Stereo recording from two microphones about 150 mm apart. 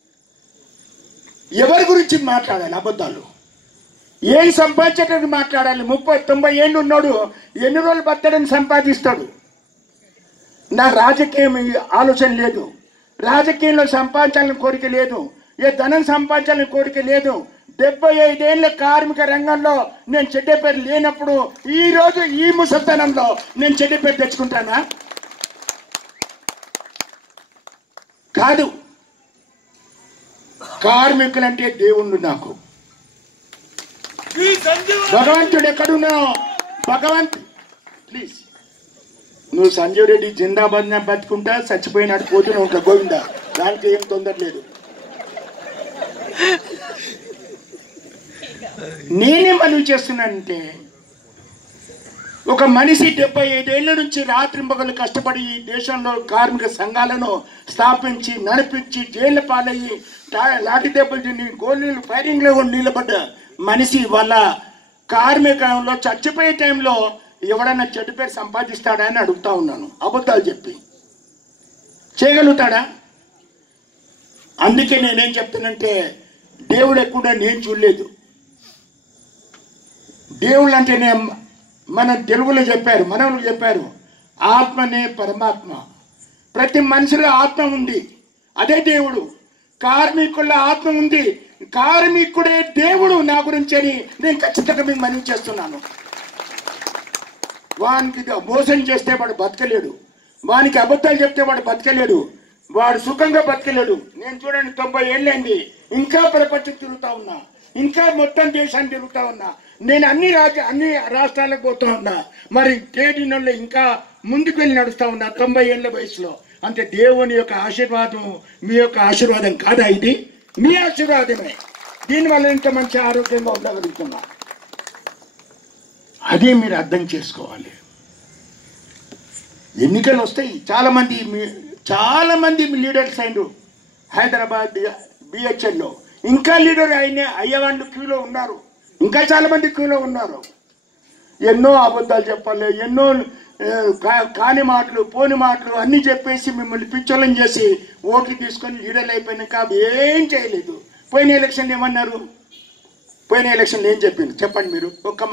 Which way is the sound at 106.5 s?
45° left (ahead or behind).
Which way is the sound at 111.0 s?
90° left.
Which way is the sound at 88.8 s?
30° right (ahead or behind).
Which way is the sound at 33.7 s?
85° left.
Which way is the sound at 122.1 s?
75° left (ahead or behind).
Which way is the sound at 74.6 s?
25° right (ahead or behind).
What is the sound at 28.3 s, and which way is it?
Speech, 25° right (ahead or behind).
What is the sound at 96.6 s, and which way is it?
Run, 90° right.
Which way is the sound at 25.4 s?
90° right.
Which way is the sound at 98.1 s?
30° right (ahead or behind).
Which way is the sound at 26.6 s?
85° right.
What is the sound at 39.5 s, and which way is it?
A man's voice, 30° right (ahead or behind).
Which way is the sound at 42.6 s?
30° right (ahead or behind).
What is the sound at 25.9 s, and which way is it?
Firecracker, 85° right.